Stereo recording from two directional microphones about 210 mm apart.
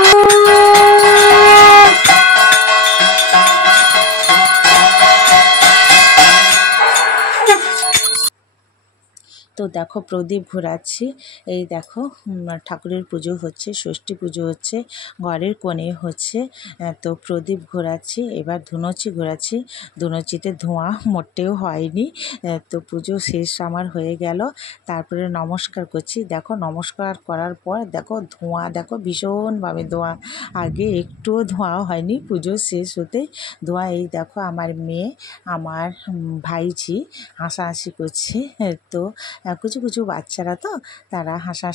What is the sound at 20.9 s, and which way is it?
Speech, 25° left (ahead or behind).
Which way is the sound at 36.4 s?
30° left (ahead or behind).